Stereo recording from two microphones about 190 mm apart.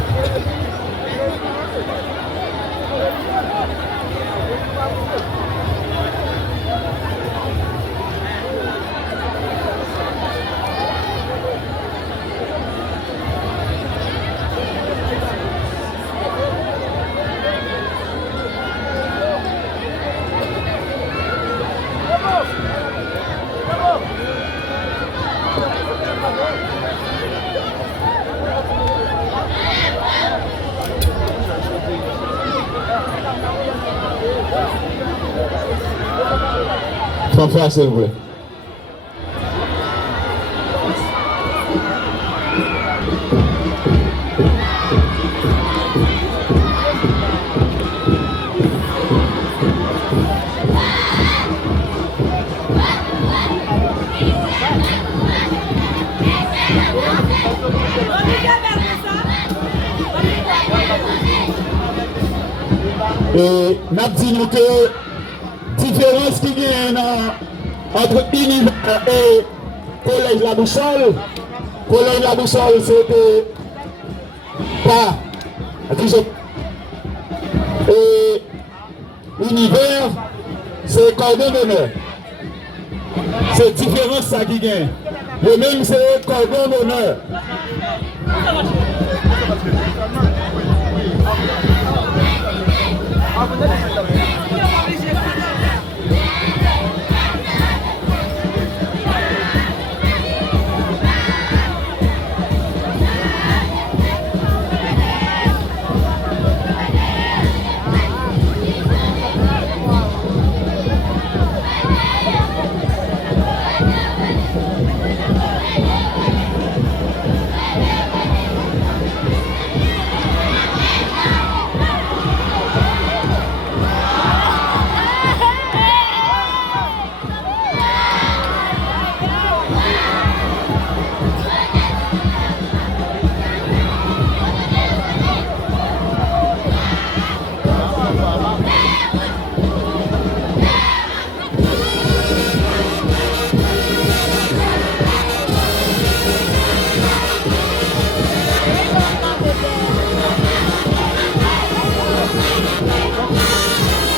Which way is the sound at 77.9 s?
25° right (ahead or behind).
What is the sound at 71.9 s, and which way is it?
Music, 25° right (ahead or behind).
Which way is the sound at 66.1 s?
40° right (ahead or behind).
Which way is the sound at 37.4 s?
20° right (ahead or behind).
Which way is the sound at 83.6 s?
35° right (ahead or behind).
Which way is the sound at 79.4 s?
25° right (ahead or behind).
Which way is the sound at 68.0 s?
40° right (ahead or behind).